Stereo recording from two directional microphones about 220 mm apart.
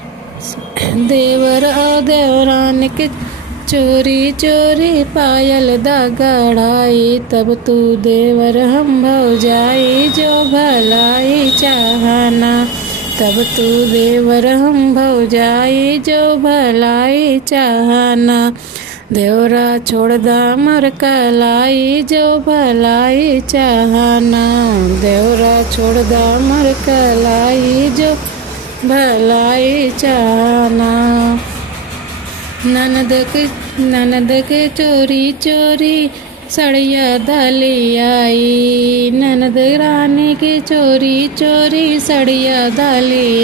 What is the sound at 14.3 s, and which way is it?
Music, 45° right (ahead or behind).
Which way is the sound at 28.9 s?
45° right (ahead or behind).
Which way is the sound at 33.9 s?
45° right (ahead or behind).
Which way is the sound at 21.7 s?
45° right (ahead or behind).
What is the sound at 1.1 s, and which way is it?
Music, 45° right (ahead or behind).